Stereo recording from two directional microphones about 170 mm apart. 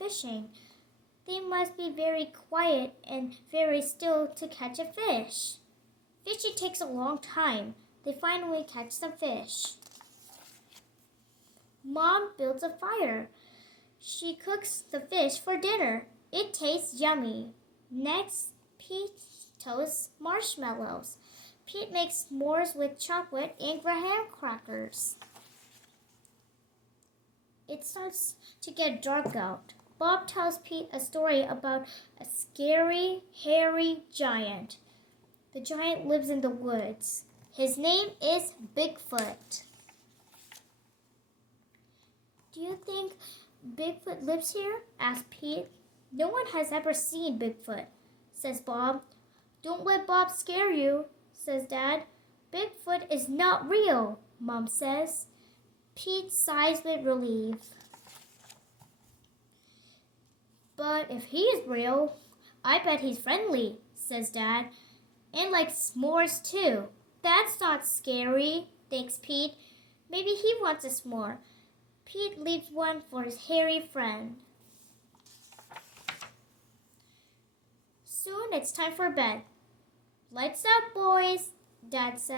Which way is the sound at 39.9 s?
5° right (ahead or behind).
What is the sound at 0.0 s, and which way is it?
Speech, 25° right (ahead or behind).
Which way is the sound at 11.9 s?
25° right (ahead or behind).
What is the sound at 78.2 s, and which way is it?
A woman's voice, 25° right (ahead or behind).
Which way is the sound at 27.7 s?
25° right (ahead or behind).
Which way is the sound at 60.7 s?
25° right (ahead or behind).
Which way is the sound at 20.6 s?
30° right (ahead or behind).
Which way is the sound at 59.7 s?
25° right (ahead or behind).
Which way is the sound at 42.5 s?
25° right (ahead or behind).